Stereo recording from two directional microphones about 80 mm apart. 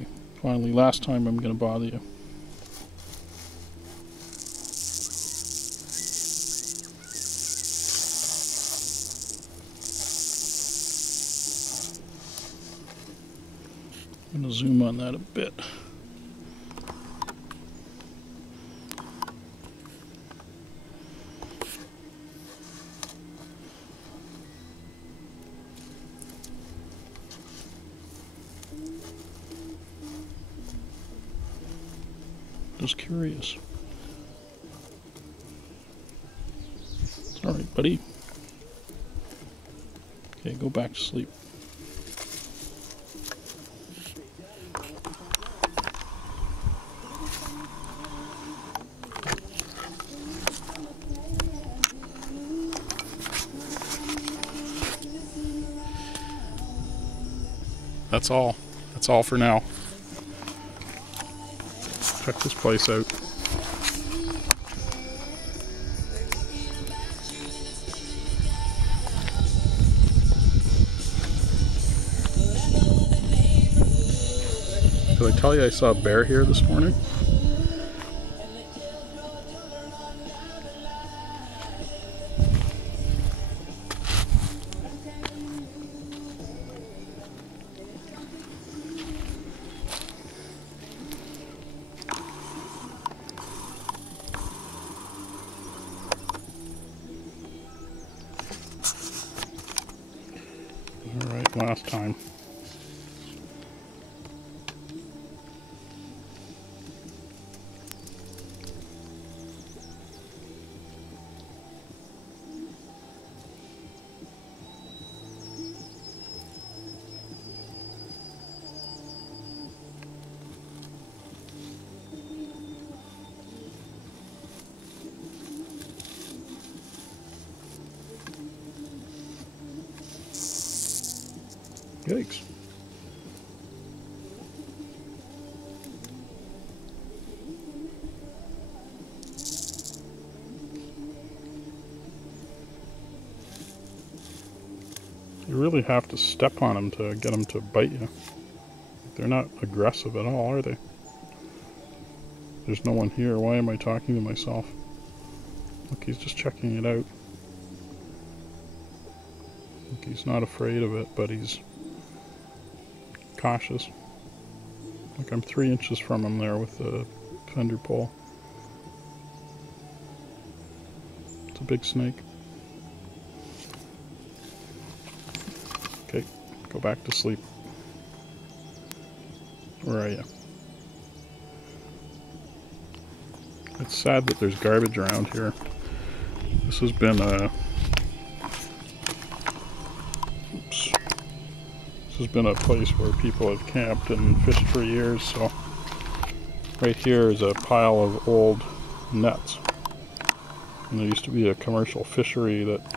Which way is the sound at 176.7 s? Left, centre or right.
Centre.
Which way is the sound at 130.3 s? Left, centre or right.
Centre.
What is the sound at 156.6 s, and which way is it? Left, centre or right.
Speech, centre.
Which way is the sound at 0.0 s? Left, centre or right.
Centre.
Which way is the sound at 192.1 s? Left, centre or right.
Centre.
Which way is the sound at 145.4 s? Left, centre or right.
Centre.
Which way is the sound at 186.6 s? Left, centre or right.
Centre.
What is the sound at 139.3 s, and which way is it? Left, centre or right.
Rattle, centre.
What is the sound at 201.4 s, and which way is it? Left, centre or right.
Speech, centre.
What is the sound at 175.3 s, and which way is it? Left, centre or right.
Typing, centre.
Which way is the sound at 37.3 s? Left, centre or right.
Centre.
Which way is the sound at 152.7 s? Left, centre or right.
Centre.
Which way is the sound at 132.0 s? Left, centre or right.
Centre.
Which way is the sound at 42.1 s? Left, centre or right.
Centre.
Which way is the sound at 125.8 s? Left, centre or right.
Centre.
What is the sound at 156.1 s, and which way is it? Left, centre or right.
Speech, centre.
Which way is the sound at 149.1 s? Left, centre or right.
Centre.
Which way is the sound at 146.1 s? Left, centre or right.
Centre.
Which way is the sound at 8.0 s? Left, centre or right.
Centre.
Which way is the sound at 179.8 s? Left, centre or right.
Centre.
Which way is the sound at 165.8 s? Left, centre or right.
Centre.